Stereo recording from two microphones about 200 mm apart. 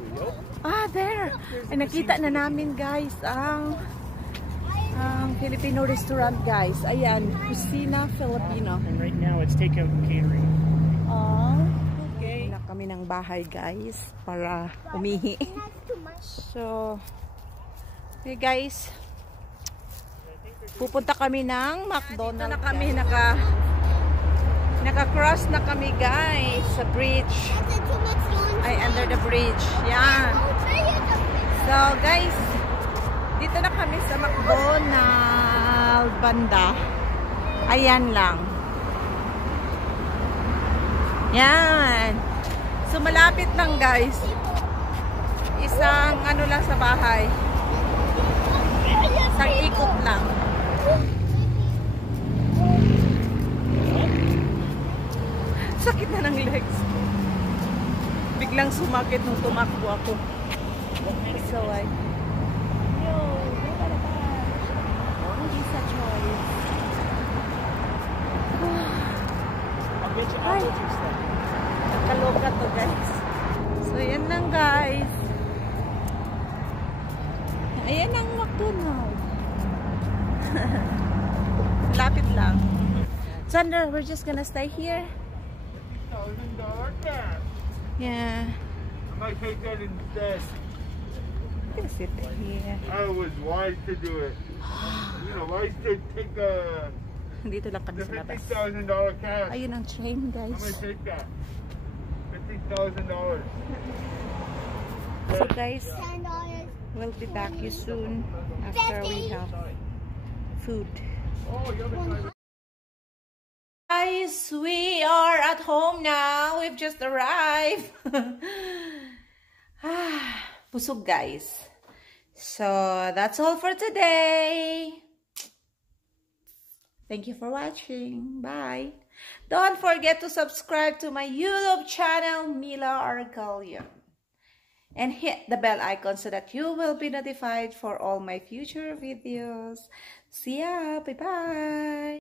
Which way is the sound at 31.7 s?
5° left (ahead or behind).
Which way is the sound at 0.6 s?
5° left (ahead or behind).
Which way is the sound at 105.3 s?
10° left (ahead or behind).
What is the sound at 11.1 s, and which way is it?
Speech, 30° left (ahead or behind).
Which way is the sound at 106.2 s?
25° left (ahead or behind).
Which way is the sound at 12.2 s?
40° left (ahead or behind).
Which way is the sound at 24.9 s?
Centre (ahead or behind).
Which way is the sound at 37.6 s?
15° left (ahead or behind).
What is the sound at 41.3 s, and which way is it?
Speech, 5° left (ahead or behind).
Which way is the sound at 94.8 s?
20° left (ahead or behind).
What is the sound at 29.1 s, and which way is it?
Speech, centre (ahead or behind).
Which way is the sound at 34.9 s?
40° left (ahead or behind).